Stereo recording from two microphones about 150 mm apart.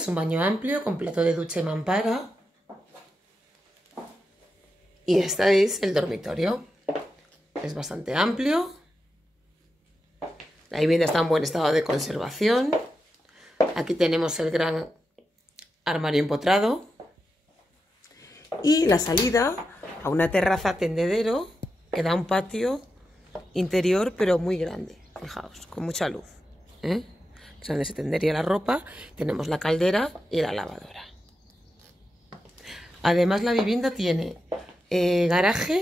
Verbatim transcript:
Es un baño amplio con plato de ducha y mampara. Y este es el dormitorio. Es bastante amplio. La vivienda está en buen estado de conservación. Aquí tenemos el gran armario empotrado. Y la salida a una terraza tendedero que da un patio interior pero muy grande. Fijaos, con mucha luz, ¿eh? Es donde se tendería la ropa. Tenemos la caldera y la lavadora. Además, la vivienda tiene eh, garaje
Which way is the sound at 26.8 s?
Centre (ahead or behind).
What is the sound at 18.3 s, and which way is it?
Speech, 20° left (ahead or behind).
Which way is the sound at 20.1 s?
10° left (ahead or behind).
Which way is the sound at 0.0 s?
10° right (ahead or behind).